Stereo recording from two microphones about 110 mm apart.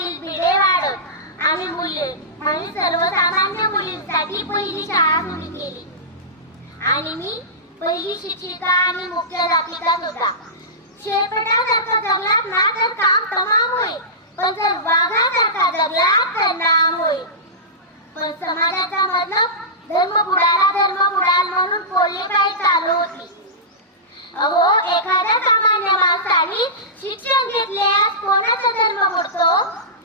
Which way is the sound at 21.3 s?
40° left (ahead or behind).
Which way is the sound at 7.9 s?
35° left (ahead or behind).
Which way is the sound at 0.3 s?
35° left (ahead or behind).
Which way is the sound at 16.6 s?
45° left (ahead or behind).